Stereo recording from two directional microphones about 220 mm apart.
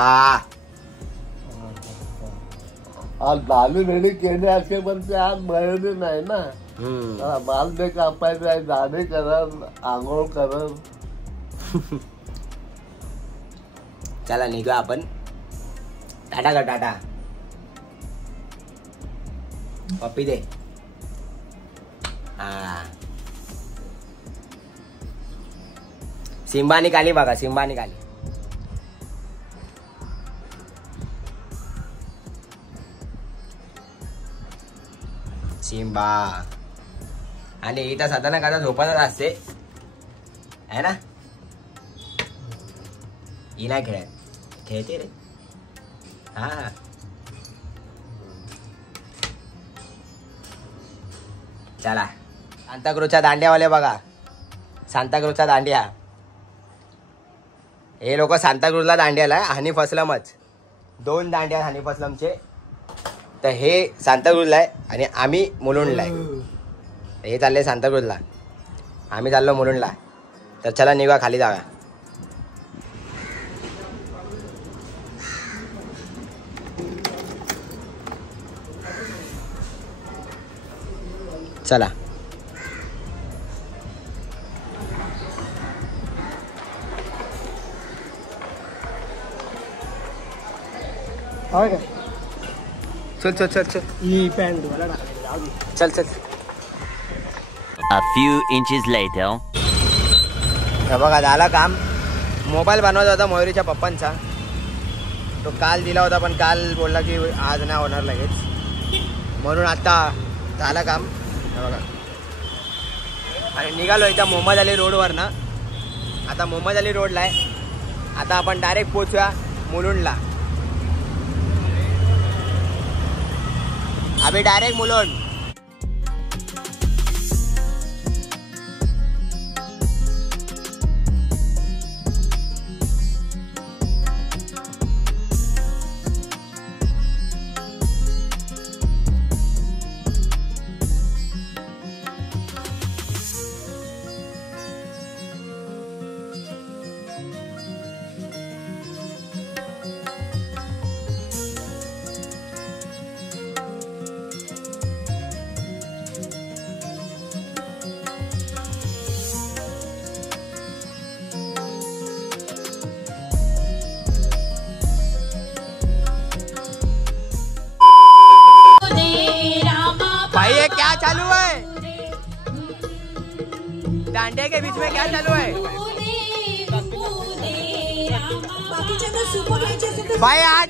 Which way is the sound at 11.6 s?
10° right (ahead or behind).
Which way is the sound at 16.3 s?
5° right (ahead or behind).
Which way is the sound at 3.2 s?
10° left (ahead or behind).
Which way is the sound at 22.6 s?
Centre (ahead or behind).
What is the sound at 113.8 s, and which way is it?
Speech, 5° left (ahead or behind).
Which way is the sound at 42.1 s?
Centre (ahead or behind).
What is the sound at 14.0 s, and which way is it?
Speech, centre (ahead or behind).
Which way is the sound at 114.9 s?
Centre (ahead or behind).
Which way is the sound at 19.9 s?
Centre (ahead or behind).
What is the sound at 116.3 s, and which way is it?
Speech, 5° left (ahead or behind).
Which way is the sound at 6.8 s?
10° right (ahead or behind).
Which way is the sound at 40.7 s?
Centre (ahead or behind).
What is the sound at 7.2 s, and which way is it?
A man's voice, 10° left (ahead or behind).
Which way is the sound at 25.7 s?
5° left (ahead or behind).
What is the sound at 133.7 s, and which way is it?
Music, centre (ahead or behind).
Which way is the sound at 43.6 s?
Centre (ahead or behind).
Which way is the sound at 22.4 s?
Centre (ahead or behind).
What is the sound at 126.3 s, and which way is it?
Music, centre (ahead or behind).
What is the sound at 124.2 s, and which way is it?
Speech, 15° left (ahead or behind).